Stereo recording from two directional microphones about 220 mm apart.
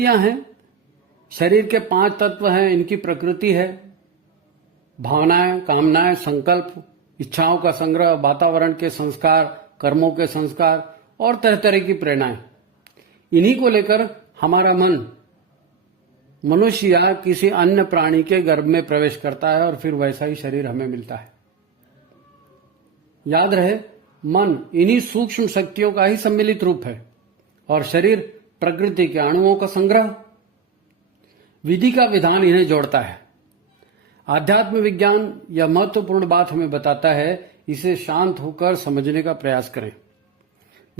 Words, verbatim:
हैं, शरीर के पांच तत्व हैं, इनकी प्रकृति है, भावनाएं, कामनाएं, संकल्प, इच्छाओं का संग्रह, वातावरण के संस्कार, कर्मों के संस्कार और तरह तरह की प्रेरणाएं। इन्हीं को लेकर हमारा मन मनुष्य या किसी अन्य प्राणी के गर्भ में प्रवेश करता है और फिर वैसा ही शरीर हमें मिलता है। याद रहे, मन इन्हीं सूक्ष्म शक्तियों का ही सम्मिलित रूप है और शरीर प्रकृति के अणुओं का संग्रह। विधि का विधान इन्हें जोड़ता है। आध्यात्म विज्ञान यह महत्वपूर्ण बात हमें बताता है, इसे शांत होकर समझने का प्रयास करें।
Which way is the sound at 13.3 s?
40° right (ahead or behind).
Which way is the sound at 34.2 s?
50° right (ahead or behind).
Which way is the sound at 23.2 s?
45° right (ahead or behind).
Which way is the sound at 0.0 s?
45° right (ahead or behind).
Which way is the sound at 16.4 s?
45° right (ahead or behind).